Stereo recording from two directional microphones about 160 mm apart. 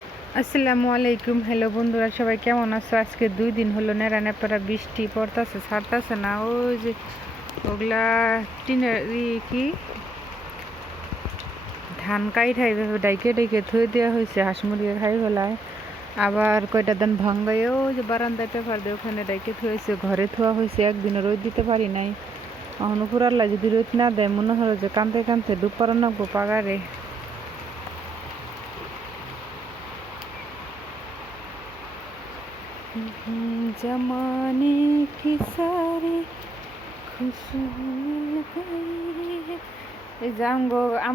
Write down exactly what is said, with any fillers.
আসসালামু আলাইকুম। হ্যালো বন্ধুরা, সবাই কেমন আছো? আজকে দুই দিন হলো নেড়া নেপাড়া বৃষ্টি পড়তেছে, ছাড়তেছে না। ওই যে ওগুলা টিনের কি ধান কাইঠাই ডাইকে ডাইকে থুয়ে দেওয়া হয়েছে, হাঁস মুরগি খাই ফেলায়। আবার কয়টা ধান ভাঙ্গাইও যে বারান্দায় পেপার দিয়ে ওখানে ডাইকে থুয়েছে, ঘরে থোয়া হয়েছে। একদিনও রোদ দিতে পারি নাই। এখন উপর আল্লাহ যদি রোদ না দেয়, মনে হলো যে কানতে কানতে ডুব পাড়া নাকবো পাগারে। जमाने की सारी खुशबू मिल गई।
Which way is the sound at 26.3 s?
15° right (ahead or behind).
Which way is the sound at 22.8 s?
30° right (ahead or behind).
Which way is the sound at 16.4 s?
15° right (ahead or behind).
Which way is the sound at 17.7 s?
15° left (ahead or behind).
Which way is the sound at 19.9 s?
5° right (ahead or behind).